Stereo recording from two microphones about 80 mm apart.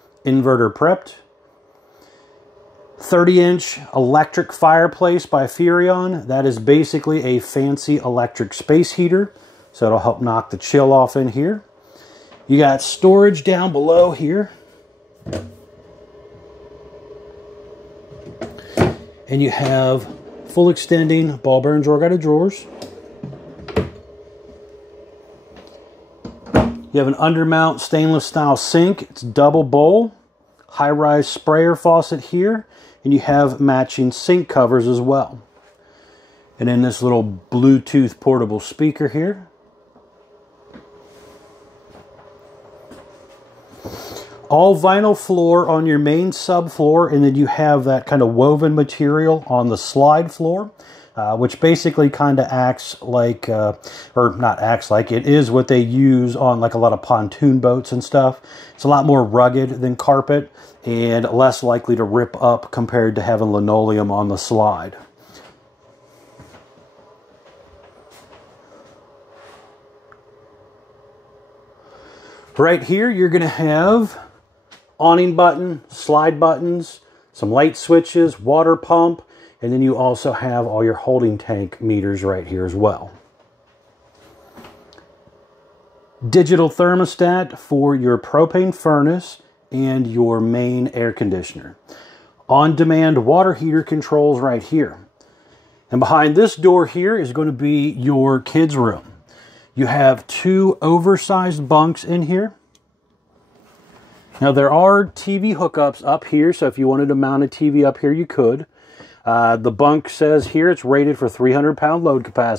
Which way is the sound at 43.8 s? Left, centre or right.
Left.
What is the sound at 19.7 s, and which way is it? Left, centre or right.
Speech, left.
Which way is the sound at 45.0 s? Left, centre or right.
Left.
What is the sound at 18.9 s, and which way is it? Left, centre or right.
Drawer open or close, left.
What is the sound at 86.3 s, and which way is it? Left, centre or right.
Speech, left.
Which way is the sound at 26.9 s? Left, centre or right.
Left.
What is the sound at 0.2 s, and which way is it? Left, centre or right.
Speech, left.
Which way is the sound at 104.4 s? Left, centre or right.
Left.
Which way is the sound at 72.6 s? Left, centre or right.
Left.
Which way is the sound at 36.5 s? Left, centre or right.
Left.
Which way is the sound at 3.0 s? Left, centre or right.
Left.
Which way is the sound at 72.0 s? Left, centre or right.
Left.